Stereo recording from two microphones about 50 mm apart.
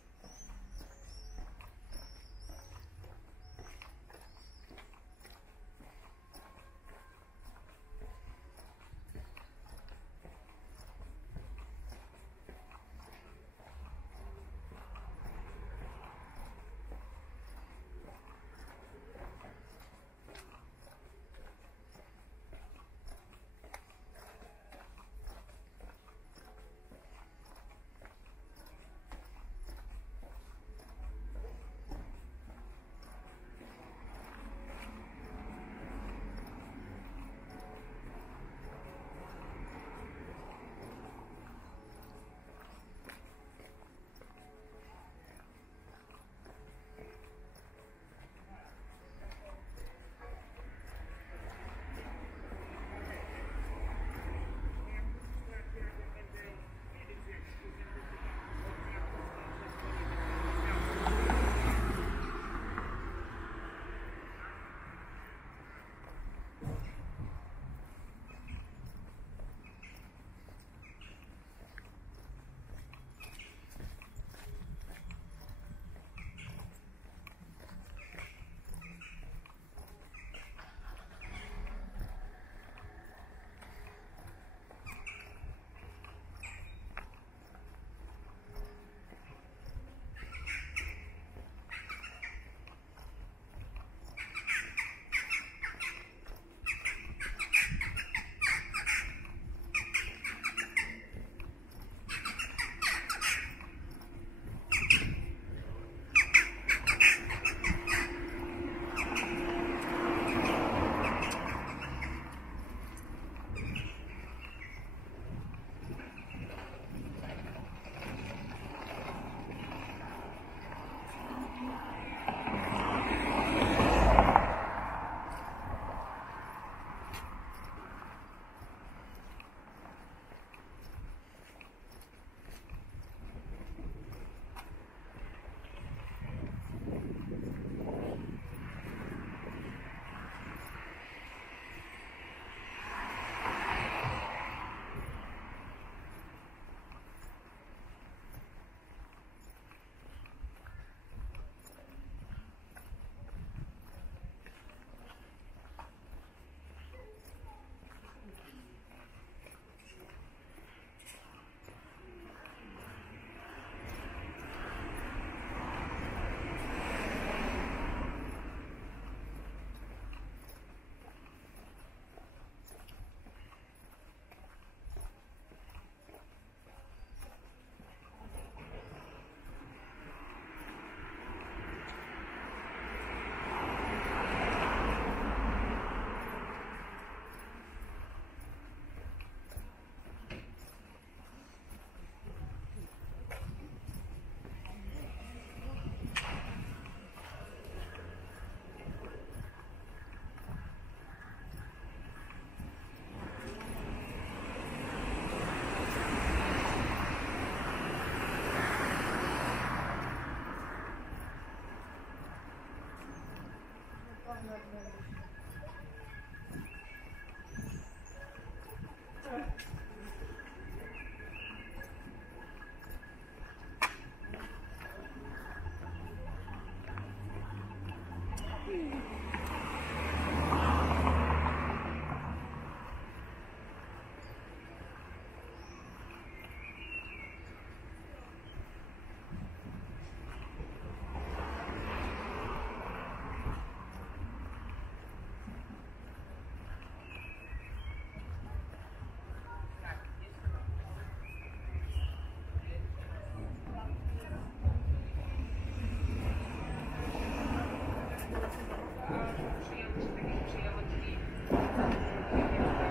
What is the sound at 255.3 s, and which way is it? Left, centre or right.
Vehicle, left.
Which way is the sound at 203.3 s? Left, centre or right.
Left.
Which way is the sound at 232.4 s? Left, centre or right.
Centre.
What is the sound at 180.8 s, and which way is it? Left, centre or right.
Vehicle, centre.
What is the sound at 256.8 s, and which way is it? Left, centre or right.
Vehicle, left.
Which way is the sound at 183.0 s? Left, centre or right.
Left.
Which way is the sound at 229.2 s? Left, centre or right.
Left.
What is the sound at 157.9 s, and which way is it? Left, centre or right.
Dog, right.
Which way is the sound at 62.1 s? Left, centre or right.
Left.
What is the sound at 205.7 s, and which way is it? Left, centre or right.
Vehicle, centre.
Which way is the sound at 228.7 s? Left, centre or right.
Left.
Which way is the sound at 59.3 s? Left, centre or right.
Centre.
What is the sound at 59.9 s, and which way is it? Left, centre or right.
Vehicle, centre.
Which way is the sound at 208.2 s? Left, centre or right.
Centre.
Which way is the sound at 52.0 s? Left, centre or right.
Centre.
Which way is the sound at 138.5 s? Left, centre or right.
Centre.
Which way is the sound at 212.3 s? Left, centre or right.
Centre.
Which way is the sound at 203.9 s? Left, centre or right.
Left.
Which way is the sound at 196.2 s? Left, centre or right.
Centre.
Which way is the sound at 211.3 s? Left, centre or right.
Centre.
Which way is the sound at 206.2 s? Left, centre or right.
Centre.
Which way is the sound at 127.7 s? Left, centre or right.
Right.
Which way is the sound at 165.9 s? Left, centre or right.
Left.